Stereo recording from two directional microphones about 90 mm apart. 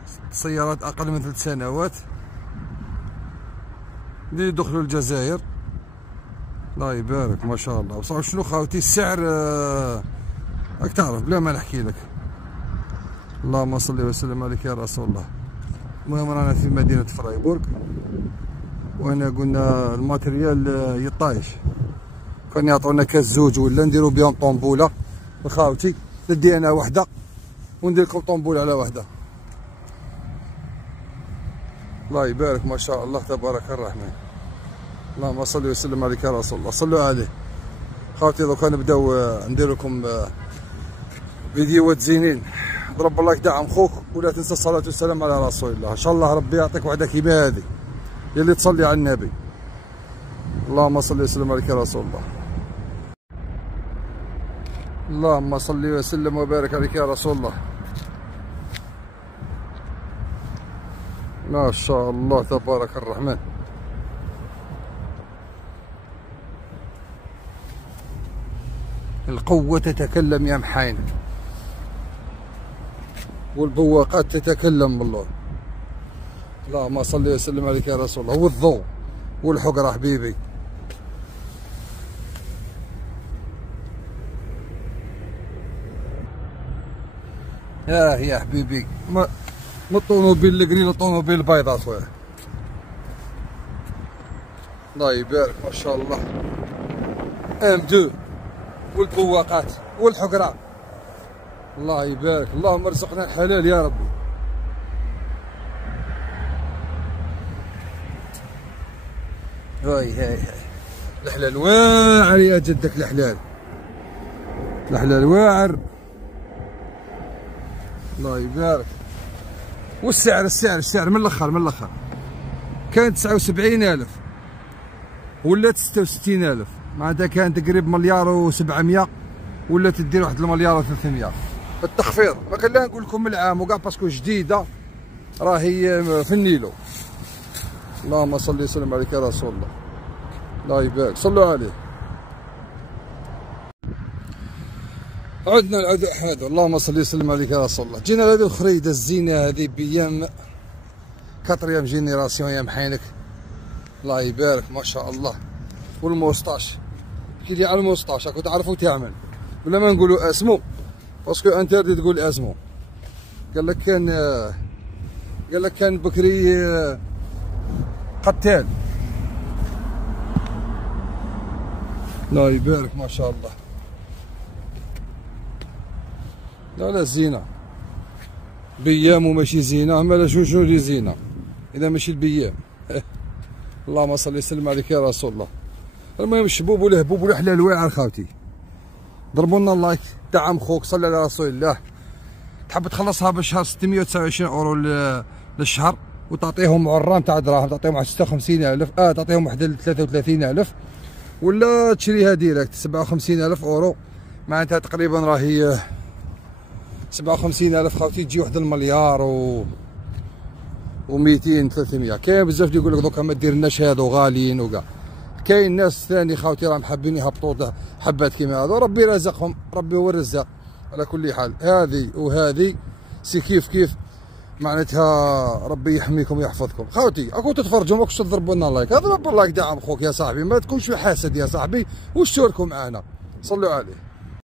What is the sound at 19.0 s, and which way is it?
A man's voice, 30° right (ahead or behind).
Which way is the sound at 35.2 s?
30° right (ahead or behind).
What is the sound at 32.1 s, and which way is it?
Speech, 30° right (ahead or behind).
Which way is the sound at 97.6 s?
50° right (ahead or behind).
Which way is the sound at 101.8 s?
65° right (ahead or behind).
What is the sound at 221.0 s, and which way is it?
Speech, 60° right (ahead or behind).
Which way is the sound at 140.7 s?
50° right (ahead or behind).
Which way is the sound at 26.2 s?
40° right (ahead or behind).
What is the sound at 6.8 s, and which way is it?
A man's voice, 20° right (ahead or behind).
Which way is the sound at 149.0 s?
90° right.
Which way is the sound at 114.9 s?
25° right (ahead or behind).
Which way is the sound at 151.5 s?
45° right (ahead or behind).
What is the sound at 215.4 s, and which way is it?
Speech, 45° right (ahead or behind).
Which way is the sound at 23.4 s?
35° right (ahead or behind).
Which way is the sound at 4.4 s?
20° right (ahead or behind).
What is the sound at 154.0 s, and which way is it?
Speech, 65° right (ahead or behind).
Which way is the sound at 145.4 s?
90° right.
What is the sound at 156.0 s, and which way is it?
Speech, 50° right (ahead or behind).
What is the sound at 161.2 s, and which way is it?
Speech, 55° right (ahead or behind).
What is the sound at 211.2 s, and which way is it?
Speech, 45° right (ahead or behind).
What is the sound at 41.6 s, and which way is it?
Speech, 30° right (ahead or behind).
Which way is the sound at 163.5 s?
50° right (ahead or behind).